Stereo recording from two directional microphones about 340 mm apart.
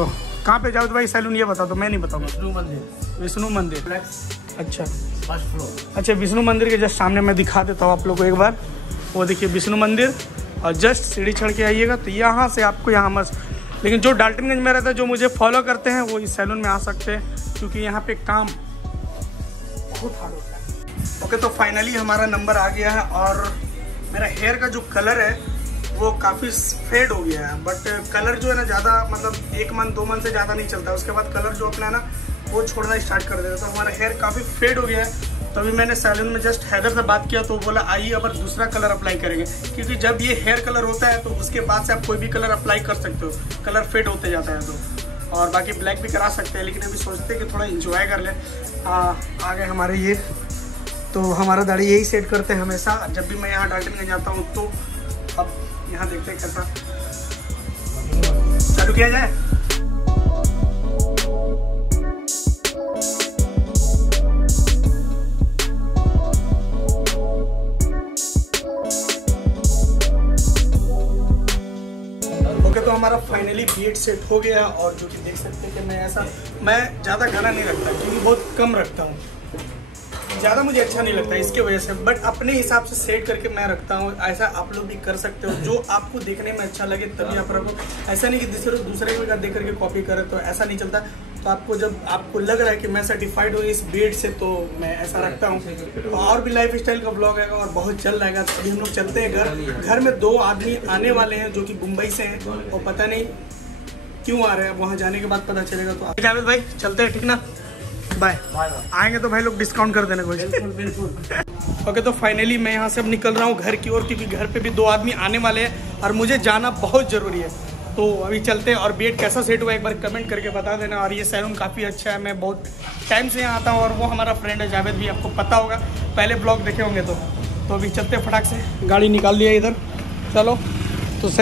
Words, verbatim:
कहाँ पे जाओ तो भाई सैलून ये बताओ तो मैं नहीं बताऊंगा। विष्णु मंदिर। विष्णु मंदिर अच्छा फर्स्ट फ्लोर। अच्छा विष्णु मंदिर के जस्ट सामने मैं दिखा देता हूँ आप लोग को एक बार। वो देखिए विष्णु मंदिर और जस्ट सीढ़ी चढ़ के आइएगा तो यहाँ से आपको यहाँ मस्त। लेकिन जो डाल्टनगंज में रहता है जो मुझे फॉलो करते हैं वो इस सैलून में आ सकते हैं क्योंकि यहाँ पे काम बहुत हार्ड होता है। ओके तो फाइनली हमारा नंबर आ गया है और मेरा हेयर का जो कलर है वो काफ़ी फेड हो गया है। बट कलर जो है ना ज़्यादा मतलब एक मंथ दो मंथ से ज़्यादा नहीं चलता, उसके बाद कलर जो अपना है ना वो छोड़ना स्टार्ट कर देता। तो हमारा हेयर काफ़ी फेड हो गया है। तो अभी मैंने सैलून में जस्ट हैदर से बात किया तो बोला आइए अब दूसरा कलर अप्लाई करेंगे क्योंकि जब ये हेयर कलर होता है तो उसके बाद से आप कोई भी कलर अप्लाई कर सकते हो, कलर फेड होते जाता है तो। और बाकी ब्लैक भी करा सकते हैं लेकिन अभी सोचते हैं कि थोड़ा इंजॉय कर लें। आ गए हमारे ये तो हमारा दाढ़ी यही सेट करते हैं हमेशा जब भी मैं यहाँ डाल्टनगंज जाता हूँ। तो अब यहाँ देखते हैं कैसा चालू किया जाए। ओके तो हमारा फाइनली बीएड सेट हो गया और जो कि देख सकते हैं कि मैं ऐसा मैं ज़्यादा घना नहीं रखता क्योंकि बहुत कम रखता हूँ, ज़्यादा मुझे अच्छा नहीं लगता इसके वजह से। बट अपने हिसाब से सेट करके मैं रखता हूँ। ऐसा आप लोग भी कर सकते हो, जो आपको देखने में अच्छा लगे तभी आप रखो। ऐसा नहीं कि दूसरे दूसरे को देख करके कॉपी करे तो ऐसा नहीं चलता। तो आपको जब आपको लग रहा है कि मैं सर्टिफाइड हूँ इस बीएड से तो मैं ऐसा रखता हूँ। और भी लाइफ स्टाइल का ब्लॉग आएगा और बहुत चल रहेगा। अभी हम लोग चलते हैं घर। घर में दो आदमी आने वाले हैं जो कि मुंबई से हैं और पता नहीं क्यों आ रहे हैं, वहाँ जाने के बाद पता चलेगा। तो जावेद भाई चलते हैं, ठीक ना? बाय। आएंगे तो भाई लोग डिस्काउंट कर देना कुछ। ओके तो फाइनली मैं यहाँ से अब निकल रहा हूँ घर की ओर क्योंकि घर पे भी दो आदमी आने वाले हैं और मुझे जाना बहुत ज़रूरी है। तो अभी चलते हैं और बीएड कैसा सेट हुआ एक बार कमेंट करके बता देना। और ये सैलून काफ़ी अच्छा है, मैं बहुत टाइम से यहाँ आता हूँ और वो हमारा फ्रेंड है जावेद भी, आपको पता होगा पहले ब्लॉग देखे होंगे। तो तो अभी चलते फटाक से, गाड़ी निकाल लिया इधर, चलो।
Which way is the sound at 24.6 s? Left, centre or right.
Centre.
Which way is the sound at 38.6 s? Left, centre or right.
Centre.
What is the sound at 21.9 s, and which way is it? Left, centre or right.
Speech, centre.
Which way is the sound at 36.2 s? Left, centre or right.
Centre.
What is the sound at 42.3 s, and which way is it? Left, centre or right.
A man's voice, centre.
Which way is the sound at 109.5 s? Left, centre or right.
Centre.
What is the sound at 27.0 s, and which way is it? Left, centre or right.
Speech, centre.